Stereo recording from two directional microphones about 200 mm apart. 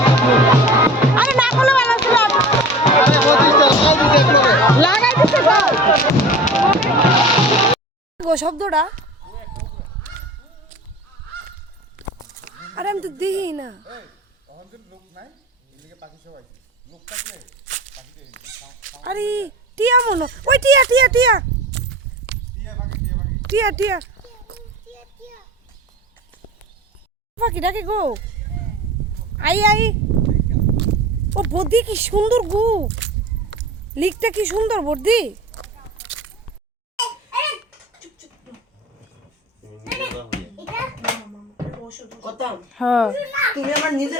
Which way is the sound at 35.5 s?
70° right (ahead or behind).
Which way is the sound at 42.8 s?
Centre (ahead or behind).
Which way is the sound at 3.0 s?
10° left (ahead or behind).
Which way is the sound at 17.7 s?
35° right (ahead or behind).